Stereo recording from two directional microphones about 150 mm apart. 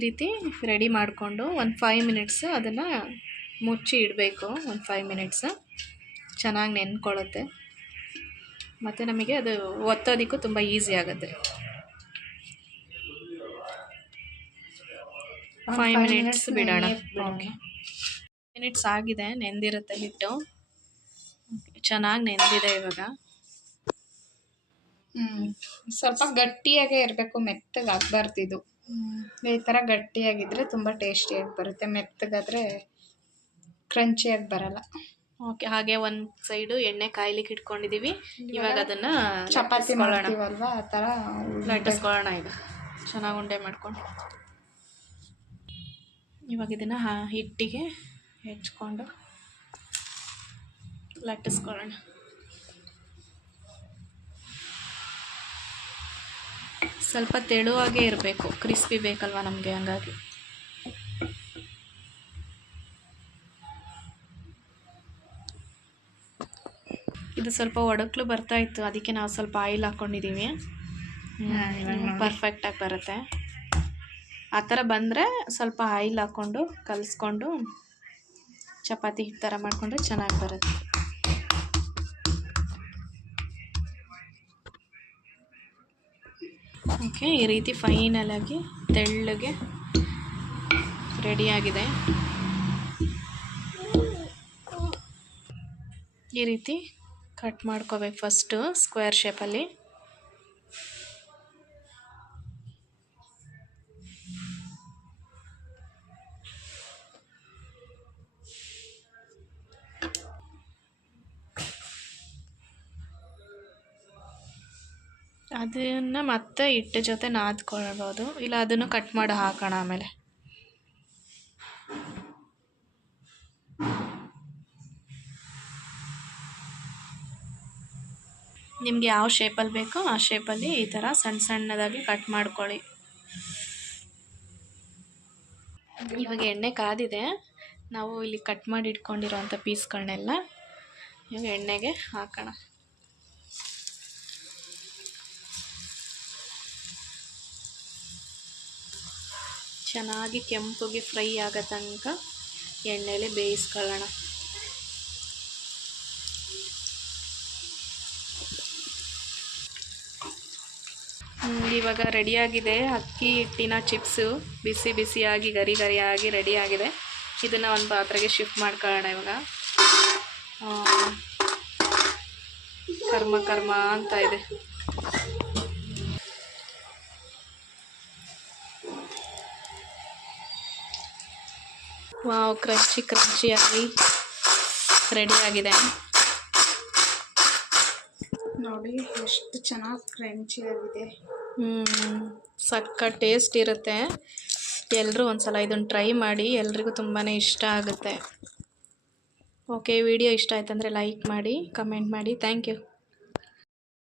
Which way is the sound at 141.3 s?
10° right (ahead or behind).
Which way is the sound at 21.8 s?
5° right (ahead or behind).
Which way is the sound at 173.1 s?
10° right (ahead or behind).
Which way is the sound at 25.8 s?
70° left (ahead or behind).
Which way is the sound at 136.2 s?
5° right (ahead or behind).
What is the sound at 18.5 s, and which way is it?
A woman's voice, 5° right (ahead or behind).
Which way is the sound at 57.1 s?
10° right (ahead or behind).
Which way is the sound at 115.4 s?
Centre (ahead or behind).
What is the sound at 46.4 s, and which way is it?
A woman's voice, 5° right (ahead or behind).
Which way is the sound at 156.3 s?
65° left (ahead or behind).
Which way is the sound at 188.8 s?
45° left (ahead or behind).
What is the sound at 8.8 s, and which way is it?
A woman's voice, 5° left (ahead or behind).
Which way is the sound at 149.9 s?
5° right (ahead or behind).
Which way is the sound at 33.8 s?
70° left (ahead or behind).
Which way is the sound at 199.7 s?
5° right (ahead or behind).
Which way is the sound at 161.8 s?
5° right (ahead or behind).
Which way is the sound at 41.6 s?
15° right (ahead or behind).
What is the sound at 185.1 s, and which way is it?
Speech, centre (ahead or behind).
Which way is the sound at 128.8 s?
Centre (ahead or behind).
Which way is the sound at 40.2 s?
50° left (ahead or behind).